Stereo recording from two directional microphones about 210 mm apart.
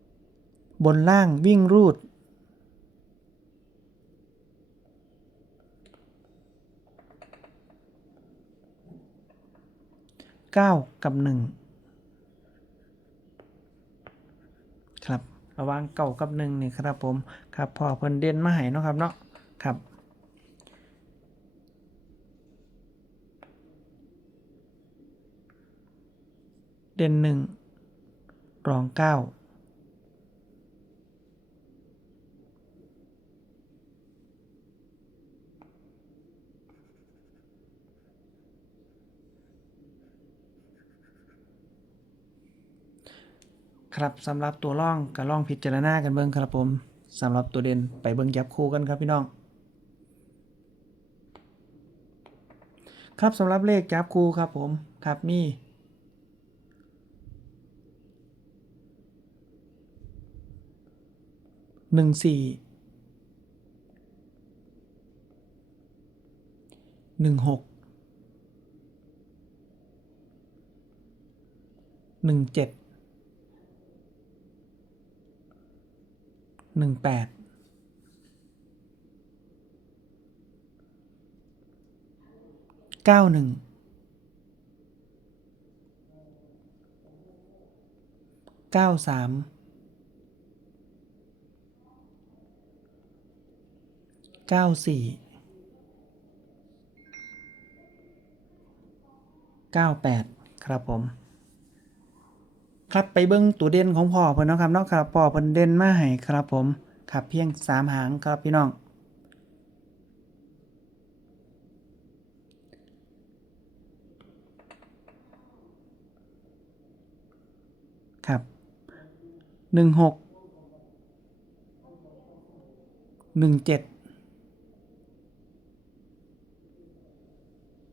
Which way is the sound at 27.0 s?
Centre (ahead or behind).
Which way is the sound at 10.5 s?
5° right (ahead or behind).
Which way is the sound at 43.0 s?
20° right (ahead or behind).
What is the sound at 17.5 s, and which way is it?
Speech, 10° left (ahead or behind).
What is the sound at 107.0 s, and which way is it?
Speech, 20° right (ahead or behind).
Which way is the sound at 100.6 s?
5° right (ahead or behind).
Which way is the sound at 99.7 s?
25° right (ahead or behind).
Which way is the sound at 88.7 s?
30° right (ahead or behind).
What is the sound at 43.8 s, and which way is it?
Speech, 5° right (ahead or behind).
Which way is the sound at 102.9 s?
35° right (ahead or behind).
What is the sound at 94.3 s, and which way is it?
Speech, 25° right (ahead or behind).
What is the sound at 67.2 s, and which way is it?
Speech, 30° right (ahead or behind).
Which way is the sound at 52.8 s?
20° right (ahead or behind).